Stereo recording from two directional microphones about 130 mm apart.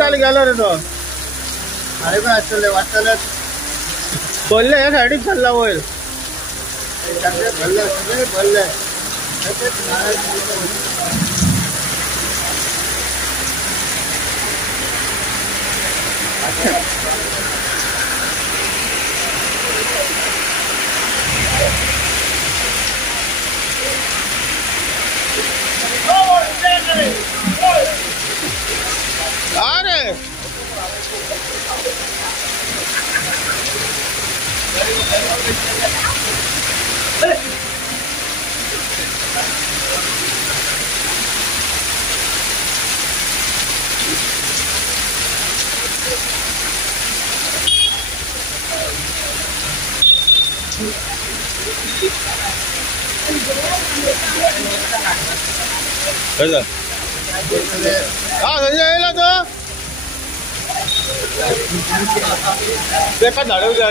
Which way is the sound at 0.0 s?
25° right (ahead or behind).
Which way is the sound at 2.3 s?
15° right (ahead or behind).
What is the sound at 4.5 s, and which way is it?
Speech, 25° right (ahead or behind).